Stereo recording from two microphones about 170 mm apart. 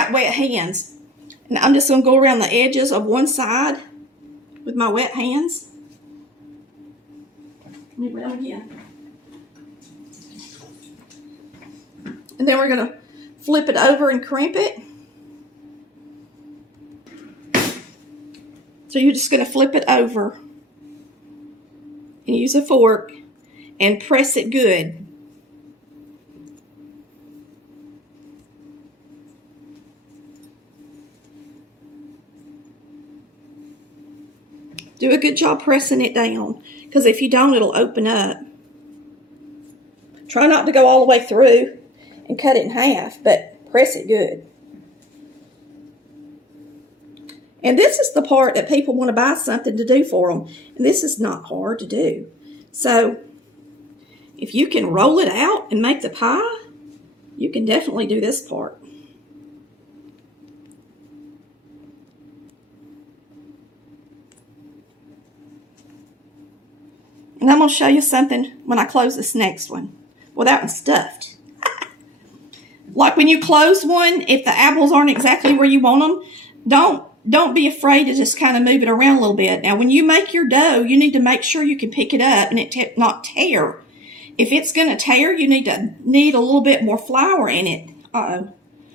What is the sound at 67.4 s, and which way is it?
A woman's voice, 45° right (ahead or behind).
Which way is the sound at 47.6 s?
40° right (ahead or behind).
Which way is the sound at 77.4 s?
45° right (ahead or behind).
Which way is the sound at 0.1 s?
45° right (ahead or behind).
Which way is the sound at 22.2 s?
45° right (ahead or behind).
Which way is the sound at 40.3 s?
40° right (ahead or behind).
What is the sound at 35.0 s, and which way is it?
Speech, 65° right (ahead or behind).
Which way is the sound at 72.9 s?
40° right (ahead or behind).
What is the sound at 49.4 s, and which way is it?
Speech, 30° right (ahead or behind).